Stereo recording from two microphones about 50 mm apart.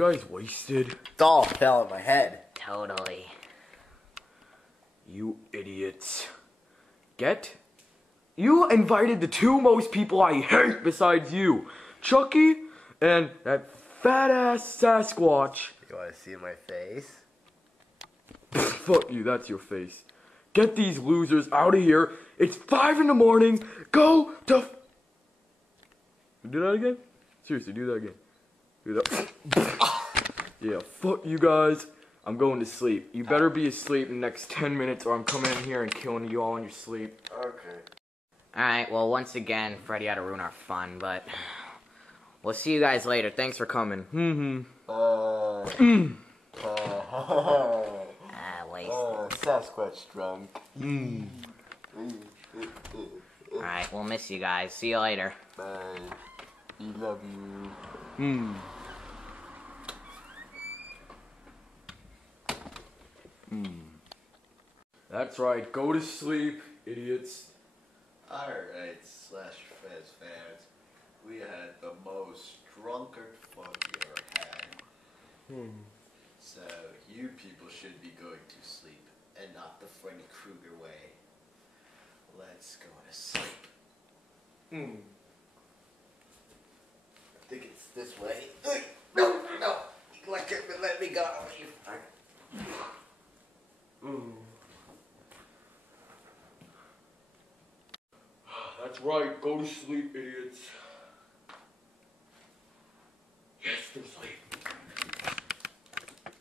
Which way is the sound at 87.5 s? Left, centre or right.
Centre.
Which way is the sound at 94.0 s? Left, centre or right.
Right.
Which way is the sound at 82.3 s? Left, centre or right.
Centre.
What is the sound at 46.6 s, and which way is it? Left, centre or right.
Speech, centre.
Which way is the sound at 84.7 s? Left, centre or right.
Centre.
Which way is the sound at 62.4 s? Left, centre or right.
Centre.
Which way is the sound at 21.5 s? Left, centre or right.
Centre.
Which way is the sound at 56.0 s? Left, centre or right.
Right.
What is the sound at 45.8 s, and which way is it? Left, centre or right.
Speech, centre.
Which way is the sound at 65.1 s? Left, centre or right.
Centre.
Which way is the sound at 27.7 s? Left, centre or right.
Centre.